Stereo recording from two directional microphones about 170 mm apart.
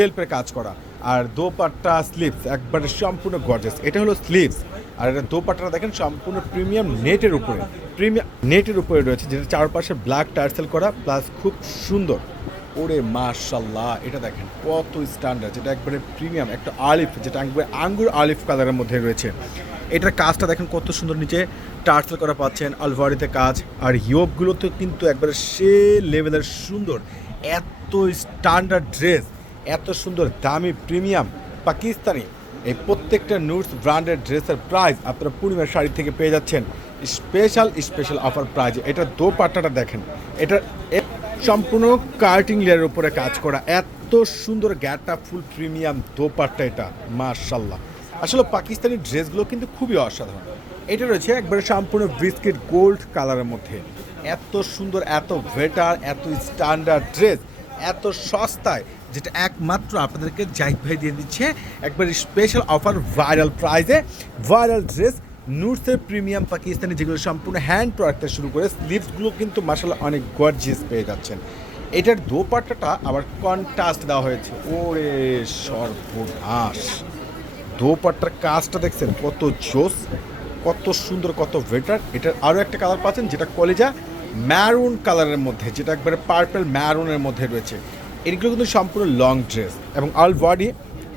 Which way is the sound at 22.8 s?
Centre (ahead or behind).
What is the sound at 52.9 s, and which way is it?
Speech, 15° right (ahead or behind).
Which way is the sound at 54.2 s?
5° right (ahead or behind).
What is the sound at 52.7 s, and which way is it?
A man's voice, 5° right (ahead or behind).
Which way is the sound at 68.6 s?
5° right (ahead or behind).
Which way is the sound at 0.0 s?
5° right (ahead or behind).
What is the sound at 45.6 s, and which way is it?
A man's voice, centre (ahead or behind).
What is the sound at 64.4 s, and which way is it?
A man's voice, 15° right (ahead or behind).